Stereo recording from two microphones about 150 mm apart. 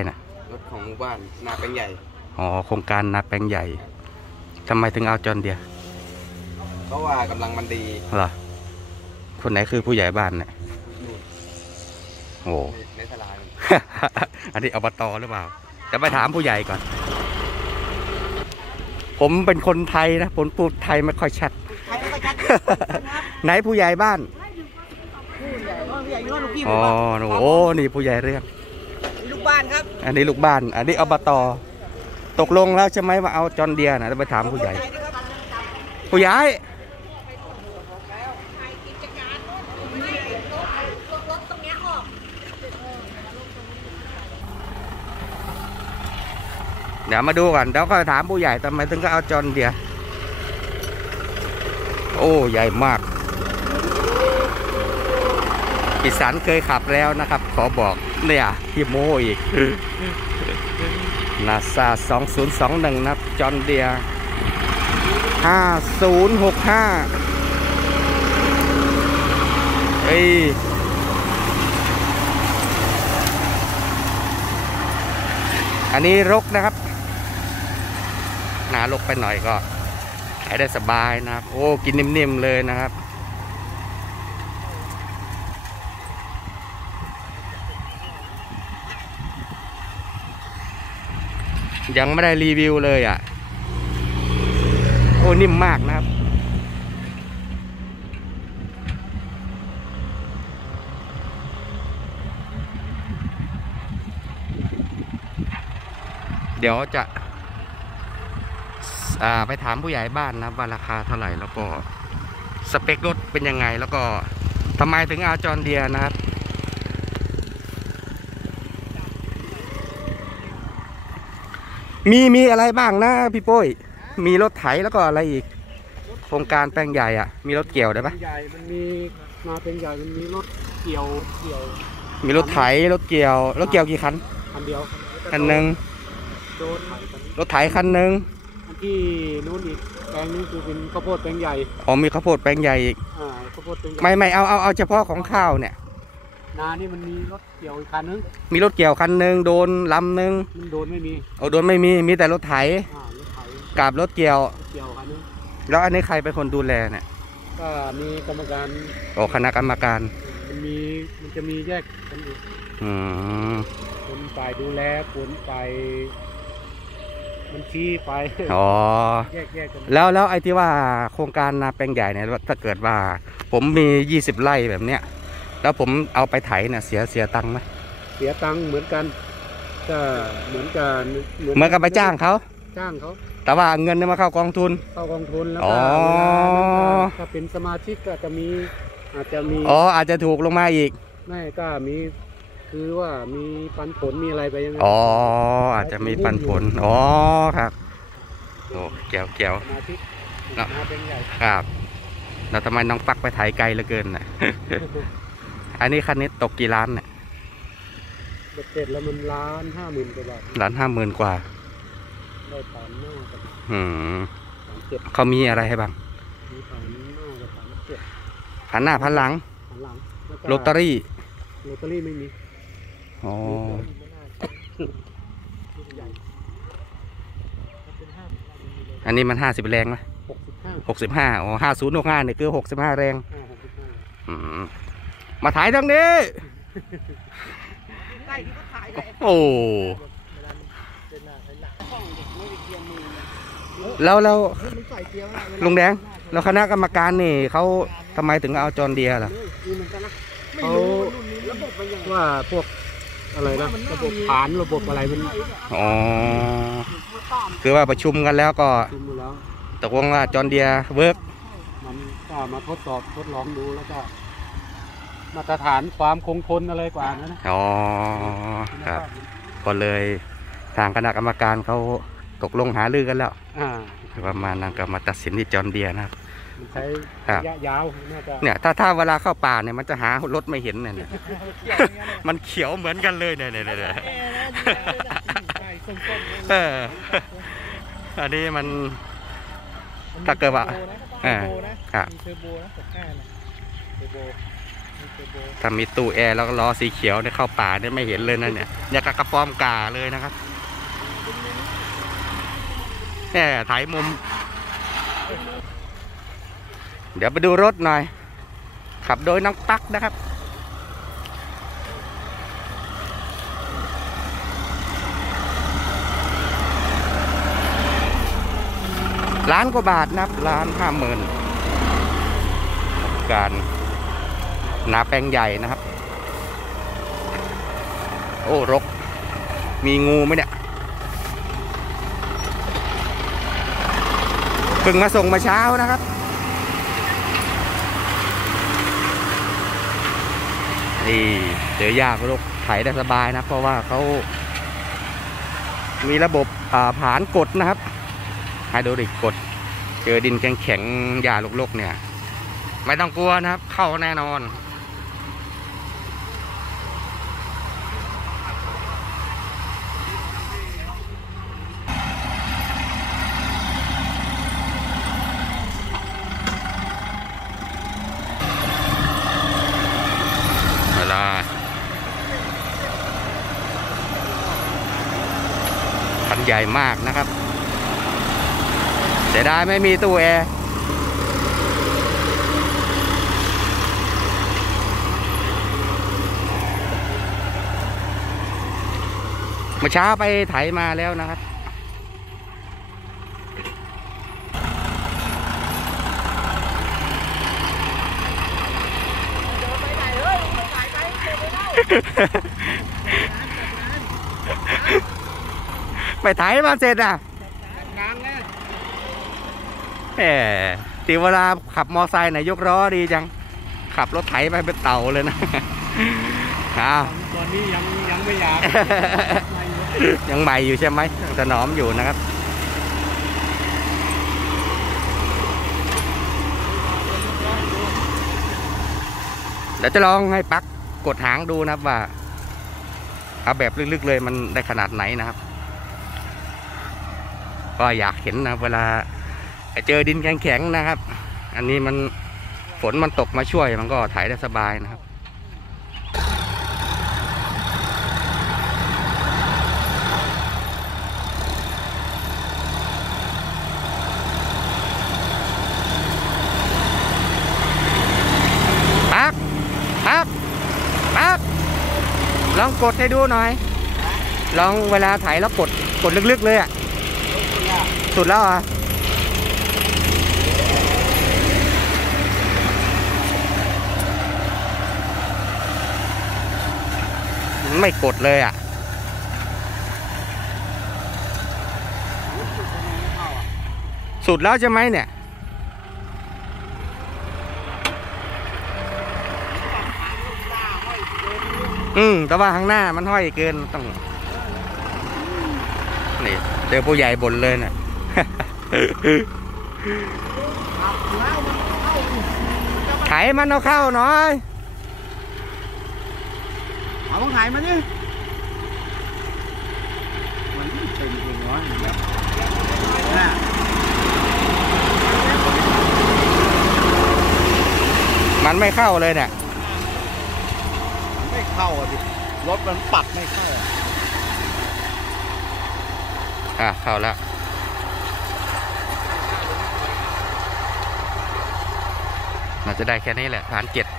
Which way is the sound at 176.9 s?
5° left (ahead or behind).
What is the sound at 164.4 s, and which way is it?
Speech, 90° left.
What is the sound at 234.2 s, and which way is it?
A man's voice, centre (ahead or behind).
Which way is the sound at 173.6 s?
Centre (ahead or behind).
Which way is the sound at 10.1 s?
15° right (ahead or behind).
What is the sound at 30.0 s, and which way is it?
A man's voice, 20° right (ahead or behind).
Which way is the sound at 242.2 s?
35° right (ahead or behind).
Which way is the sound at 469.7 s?
75° right (ahead or behind).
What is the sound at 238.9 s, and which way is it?
A man's voice, centre (ahead or behind).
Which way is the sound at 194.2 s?
15° left (ahead or behind).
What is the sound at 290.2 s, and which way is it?
Speech, 5° right (ahead or behind).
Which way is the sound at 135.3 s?
Centre (ahead or behind).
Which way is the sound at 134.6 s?
25° right (ahead or behind).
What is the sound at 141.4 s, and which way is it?
Speech, 10° right (ahead or behind).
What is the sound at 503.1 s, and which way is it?
Speech, 5° right (ahead or behind).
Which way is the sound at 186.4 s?
Centre (ahead or behind).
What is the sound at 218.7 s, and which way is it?
Speech, centre (ahead or behind).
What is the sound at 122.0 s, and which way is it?
Speech, 10° left (ahead or behind).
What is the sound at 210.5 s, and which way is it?
Speech, centre (ahead or behind).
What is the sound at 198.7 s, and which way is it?
Speech, 5° right (ahead or behind).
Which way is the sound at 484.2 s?
Centre (ahead or behind).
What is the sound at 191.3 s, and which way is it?
Speech, 20° left (ahead or behind).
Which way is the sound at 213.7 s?
10° right (ahead or behind).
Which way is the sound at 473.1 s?
45° right (ahead or behind).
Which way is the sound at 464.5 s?
Centre (ahead or behind).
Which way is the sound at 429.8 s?
5° right (ahead or behind).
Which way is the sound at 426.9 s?
40° right (ahead or behind).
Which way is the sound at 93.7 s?
30° right (ahead or behind).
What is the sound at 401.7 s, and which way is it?
Speech, centre (ahead or behind).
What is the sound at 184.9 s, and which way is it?
Speech, 20° left (ahead or behind).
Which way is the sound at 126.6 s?
Centre (ahead or behind).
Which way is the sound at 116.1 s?
90° right.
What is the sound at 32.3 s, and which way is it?
Speech, 20° right (ahead or behind).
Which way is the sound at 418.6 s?
5° right (ahead or behind).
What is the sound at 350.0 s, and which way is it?
Speech, 15° right (ahead or behind).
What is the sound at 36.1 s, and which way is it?
A man's voice, centre (ahead or behind).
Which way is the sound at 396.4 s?
5° right (ahead or behind).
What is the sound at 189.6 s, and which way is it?
Speech, 5° right (ahead or behind).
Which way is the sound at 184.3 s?
10° left (ahead or behind).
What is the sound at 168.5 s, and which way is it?
Speech, 10° left (ahead or behind).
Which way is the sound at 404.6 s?
5° right (ahead or behind).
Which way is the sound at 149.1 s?
10° right (ahead or behind).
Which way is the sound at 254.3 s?
Centre (ahead or behind).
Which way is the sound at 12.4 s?
Centre (ahead or behind).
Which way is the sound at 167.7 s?
40° left (ahead or behind).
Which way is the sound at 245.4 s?
Centre (ahead or behind).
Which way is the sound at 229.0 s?
5° right (ahead or behind).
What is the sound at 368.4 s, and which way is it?
Vehicle, 25° right (ahead or behind).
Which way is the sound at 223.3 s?
25° left (ahead or behind).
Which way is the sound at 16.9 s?
25° right (ahead or behind).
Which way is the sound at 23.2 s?
10° right (ahead or behind).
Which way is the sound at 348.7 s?
5° left (ahead or behind).